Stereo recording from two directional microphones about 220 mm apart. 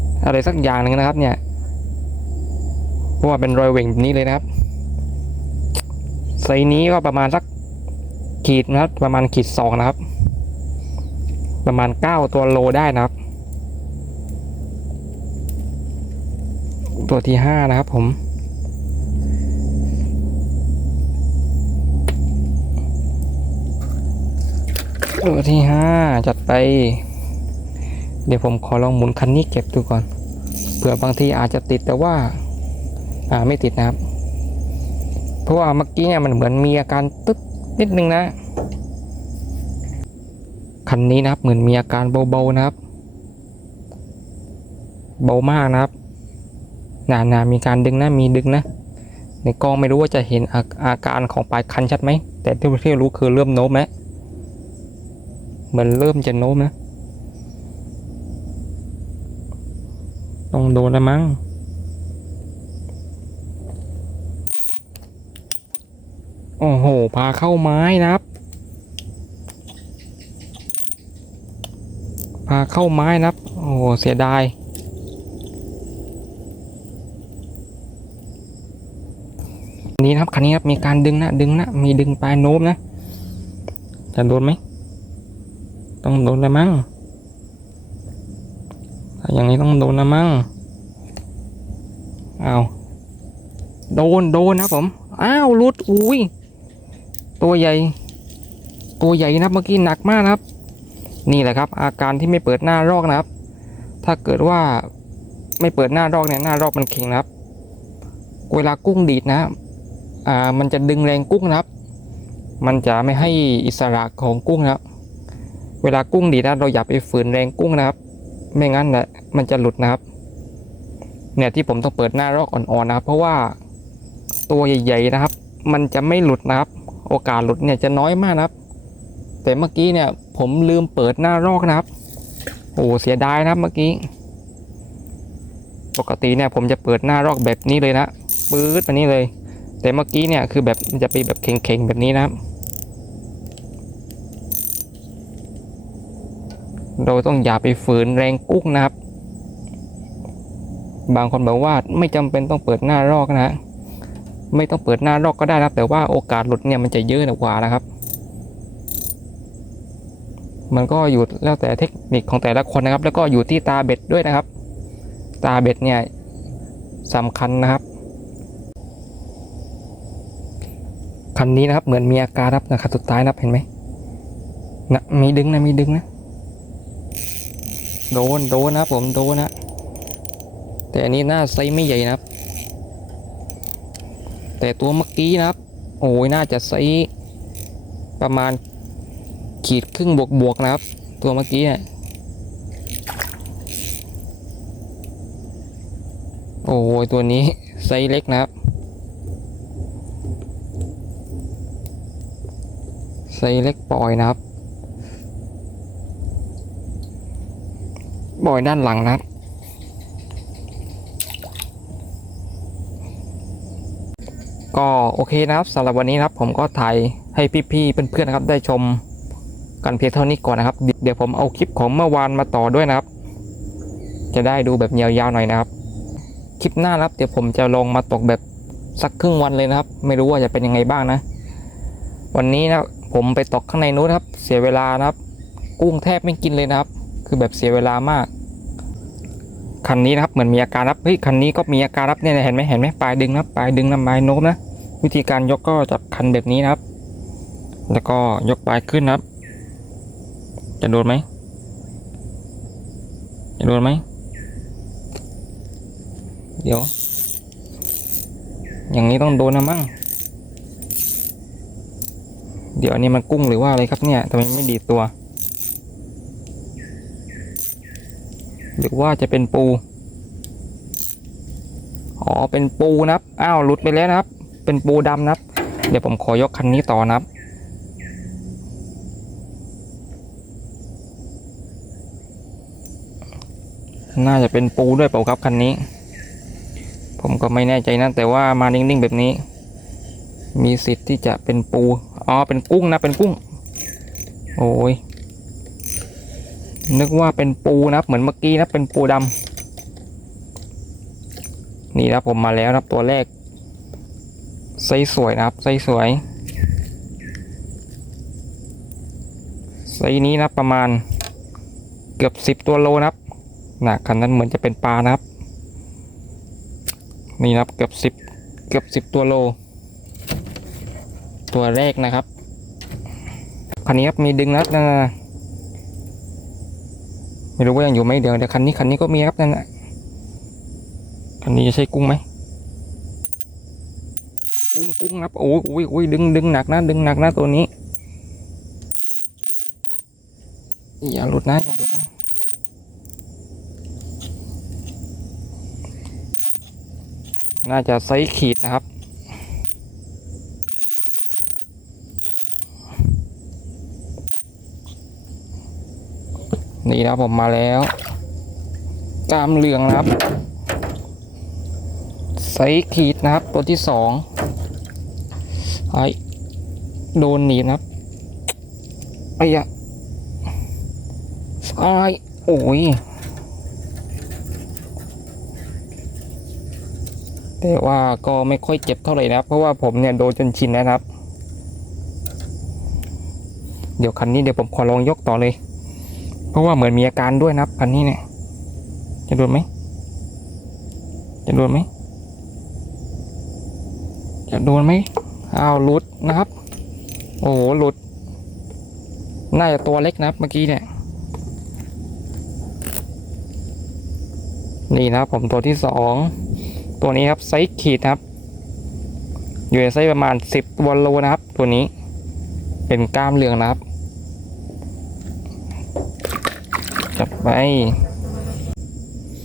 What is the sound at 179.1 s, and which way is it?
Speech, 30° left (ahead or behind).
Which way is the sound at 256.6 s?
Centre (ahead or behind).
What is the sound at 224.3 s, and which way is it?
Speech, 10° left (ahead or behind).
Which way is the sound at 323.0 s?
5° left (ahead or behind).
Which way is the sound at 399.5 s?
15° left (ahead or behind).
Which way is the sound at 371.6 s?
25° left (ahead or behind).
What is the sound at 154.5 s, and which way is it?
Speech, 15° left (ahead or behind).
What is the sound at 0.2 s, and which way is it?
Speech, 5° left (ahead or behind).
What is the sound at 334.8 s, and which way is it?
Speech, 5° left (ahead or behind).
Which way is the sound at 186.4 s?
20° left (ahead or behind).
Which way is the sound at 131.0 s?
10° left (ahead or behind).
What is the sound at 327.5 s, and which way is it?
Speech, 10° left (ahead or behind).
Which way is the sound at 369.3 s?
10° left (ahead or behind).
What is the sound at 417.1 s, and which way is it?
Speech, 10° left (ahead or behind).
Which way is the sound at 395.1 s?
15° left (ahead or behind).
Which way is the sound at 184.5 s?
30° left (ahead or behind).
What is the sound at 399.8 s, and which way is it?
Speech, 25° left (ahead or behind).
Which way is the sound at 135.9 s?
10° left (ahead or behind).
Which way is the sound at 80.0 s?
5° left (ahead or behind).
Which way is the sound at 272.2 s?
10° left (ahead or behind).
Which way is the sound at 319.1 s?
30° left (ahead or behind).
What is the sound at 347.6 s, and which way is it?
Speech, 10° left (ahead or behind).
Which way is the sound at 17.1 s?
10° right (ahead or behind).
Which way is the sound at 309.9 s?
5° left (ahead or behind).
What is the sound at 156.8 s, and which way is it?
Speech, 25° left (ahead or behind).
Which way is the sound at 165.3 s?
Centre (ahead or behind).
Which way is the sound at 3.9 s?
20° right (ahead or behind).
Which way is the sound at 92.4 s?
Centre (ahead or behind).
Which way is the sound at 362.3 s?
Centre (ahead or behind).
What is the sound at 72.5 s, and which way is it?
Speech, 15° right (ahead or behind).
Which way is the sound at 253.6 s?
Centre (ahead or behind).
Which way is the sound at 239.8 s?
5° left (ahead or behind).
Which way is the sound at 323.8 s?
10° left (ahead or behind).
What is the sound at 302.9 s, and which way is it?
Speech, 15° left (ahead or behind).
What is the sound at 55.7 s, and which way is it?
Speech, centre (ahead or behind).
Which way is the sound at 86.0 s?
Centre (ahead or behind).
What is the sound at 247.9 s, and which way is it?
Speech, 5° left (ahead or behind).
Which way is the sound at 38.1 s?
10° right (ahead or behind).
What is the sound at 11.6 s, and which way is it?
Speech, 5° left (ahead or behind).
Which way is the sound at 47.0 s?
Centre (ahead or behind).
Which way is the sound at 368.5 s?
10° left (ahead or behind).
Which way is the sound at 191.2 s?
30° left (ahead or behind).